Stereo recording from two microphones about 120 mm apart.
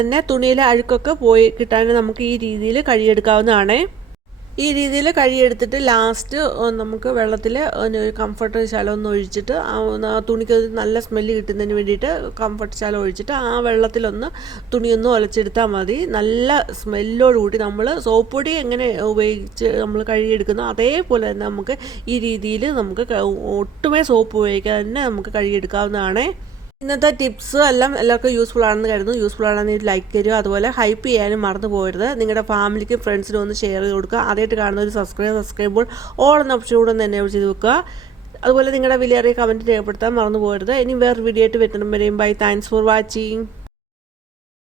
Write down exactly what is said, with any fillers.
തന്നെ തുണിയിലെ അഴുക്കൊക്കെ പോയി കിട്ടാൻ നമുക്ക് ഈ രീതിയിൽ കഴുകിയെടുക്കാവുന്നതാണ്. ഈ രീതിയിൽ കഴുകിയെടുത്തിട്ട് ലാസ്റ്റ് നമുക്ക് വെള്ളത്തിൽ ഒരു കംഫർട്ട് ശാലം ഒന്ന് ഒഴിച്ചിട്ട് ആ തുണിക്ക് നല്ല സ്മെല്ല് കിട്ടുന്നതിന് വേണ്ടിയിട്ട് കംഫർട്ട് ശാലം ഒഴിച്ചിട്ട് ആ വെള്ളത്തിലൊന്ന് തുണിയൊന്ന് ഒലച്ചെടുത്താൽ മതി. നല്ല സ്മെല്ലോടുകൂടി നമ്മൾ സോപ്പ് പൊടി എങ്ങനെ ഉപയോഗിച്ച് നമ്മൾ കഴുകിയെടുക്കുന്നു അതേപോലെ തന്നെ നമുക്ക് ഈ രീതിയിൽ നമുക്ക് ഒട്ടുമേ സോപ്പ് ഉപയോഗിക്കാതെ തന്നെ നമുക്ക് കഴുകിയെടുക്കാവുന്നതാണ്. ഇന്നത്തെ ടിപ്സ് എല്ലാം എല്ലാവർക്കും യൂസ്ഫുൾ ആണെന്ന് കരുതുന്നു. യൂസ്ഫുൾ ആണെന്ന് ലൈക്ക് തരിക, അതുപോലെ ഹൈപ്പ് ചെയ്യാനും മറന്നു പോകരുത്. നിങ്ങളുടെ ഫാമിലിക്കും ഫ്രണ്ട്സിനും ഒന്ന് ഷെയർ ചെയ്ത് കൊടുക്കുക. ആദ്യമായിട്ട് കാണുന്ന ഒരു സബ്സ്ക്രൈബ് സബ്സ്ക്രൈബ് ഓൾ എന്ന ഓപ്ഷൻ കൂടെ ഒന്ന് എനേബിൾ ചെയ്ത് വെക്കുക. അതുപോലെ നിങ്ങളുടെ വിലയേറിയ കമൻറ്റ് രേഖപ്പെടുത്താൻ മറന്നു പോകരുത്. ഇനി വേറെ വീഡിയോ ആയിട്ട് വരുന്നതും വരെയും ബൈ. Thanks for watching.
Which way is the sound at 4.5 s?
30° right (ahead or behind).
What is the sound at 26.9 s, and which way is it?
Speech, 25° right (ahead or behind).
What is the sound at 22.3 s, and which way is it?
A woman's voice, 45° right (ahead or behind).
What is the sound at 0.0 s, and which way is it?
Speech, 40° right (ahead or behind).